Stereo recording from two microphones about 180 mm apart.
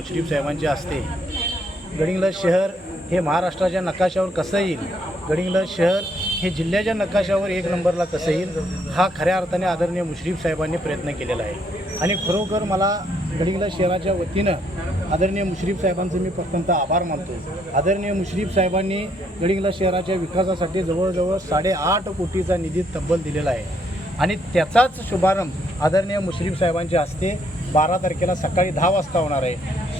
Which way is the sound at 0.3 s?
Centre (ahead or behind).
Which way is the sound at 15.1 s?
40° right (ahead or behind).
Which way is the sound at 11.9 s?
15° right (ahead or behind).